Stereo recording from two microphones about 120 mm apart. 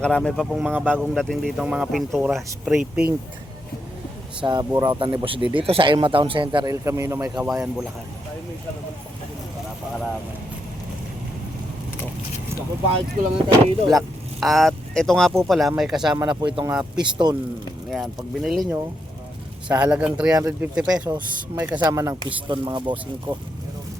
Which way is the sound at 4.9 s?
40° right (ahead or behind).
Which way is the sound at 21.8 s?
30° right (ahead or behind).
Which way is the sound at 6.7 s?
25° right (ahead or behind).